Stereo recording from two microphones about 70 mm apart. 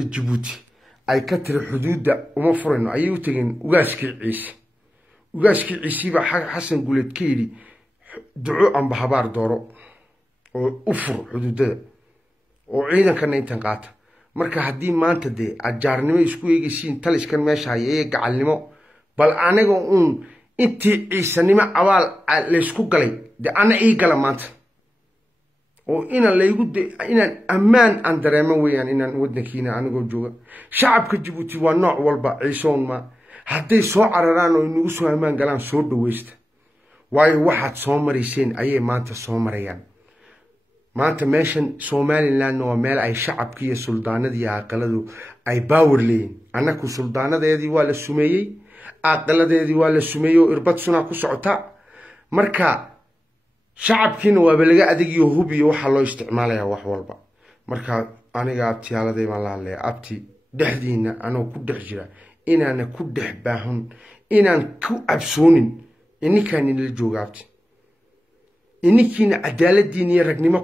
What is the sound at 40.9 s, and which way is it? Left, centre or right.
Speech, right.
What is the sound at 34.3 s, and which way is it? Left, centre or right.
Speech, right.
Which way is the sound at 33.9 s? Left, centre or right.
Right.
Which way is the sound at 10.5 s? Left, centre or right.
Centre.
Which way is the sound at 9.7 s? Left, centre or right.
Right.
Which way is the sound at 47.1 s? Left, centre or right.
Right.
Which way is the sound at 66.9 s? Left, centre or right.
Centre.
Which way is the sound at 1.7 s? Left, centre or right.
Right.